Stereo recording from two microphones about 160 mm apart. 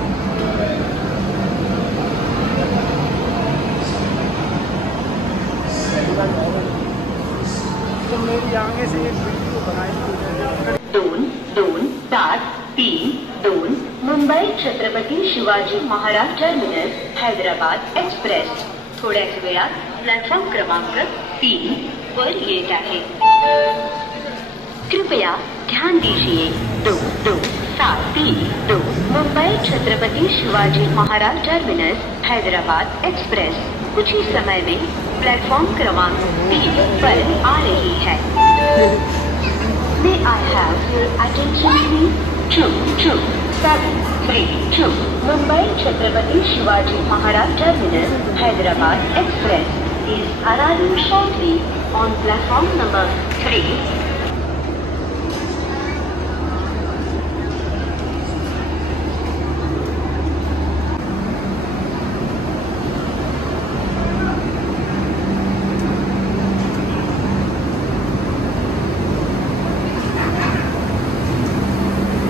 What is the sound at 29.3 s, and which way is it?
A woman's voice, 20° right (ahead or behind).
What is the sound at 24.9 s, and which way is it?
A woman's voice, 15° right (ahead or behind).